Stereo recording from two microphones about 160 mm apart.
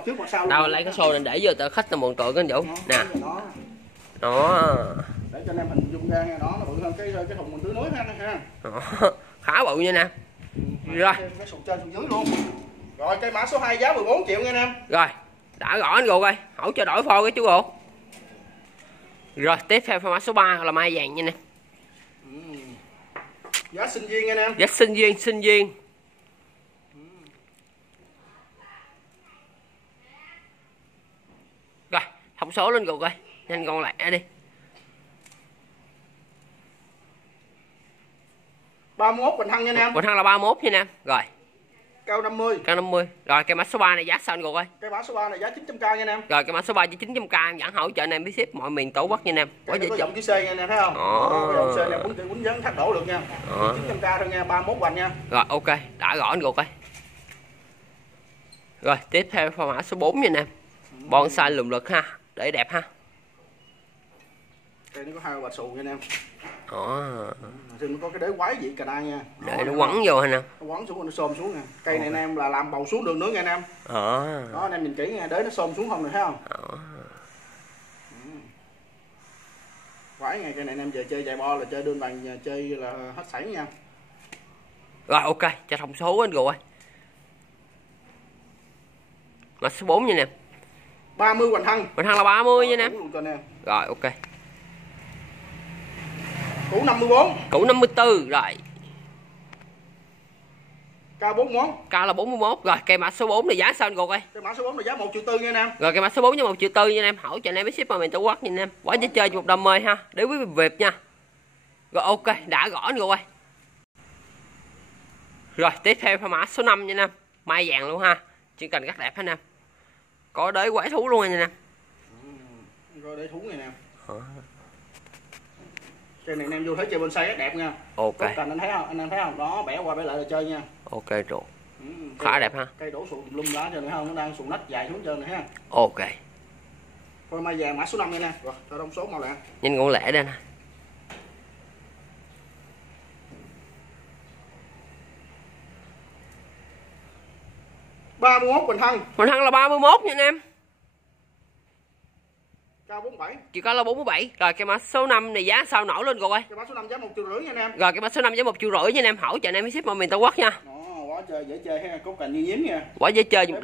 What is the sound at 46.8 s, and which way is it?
Speech, 10° left (ahead or behind).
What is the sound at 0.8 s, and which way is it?
Speech, 50° left (ahead or behind).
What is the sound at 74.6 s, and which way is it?
Speech, 30° left (ahead or behind).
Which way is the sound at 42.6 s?
10° left (ahead or behind).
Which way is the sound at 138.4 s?
25° left (ahead or behind).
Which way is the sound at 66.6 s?
5° left (ahead or behind).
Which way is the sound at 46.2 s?
10° left (ahead or behind).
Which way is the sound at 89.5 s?
10° left (ahead or behind).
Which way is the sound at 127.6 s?
10° left (ahead or behind).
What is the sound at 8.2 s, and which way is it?
Speech, 10° left (ahead or behind).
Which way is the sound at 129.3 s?
10° left (ahead or behind).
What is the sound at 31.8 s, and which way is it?
A man's voice, 10° left (ahead or behind).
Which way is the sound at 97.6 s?
5° left (ahead or behind).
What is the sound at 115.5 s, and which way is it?
Speech, 5° left (ahead or behind).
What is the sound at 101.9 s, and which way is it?
A man's voice, 5° left (ahead or behind).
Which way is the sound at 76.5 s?
10° left (ahead or behind).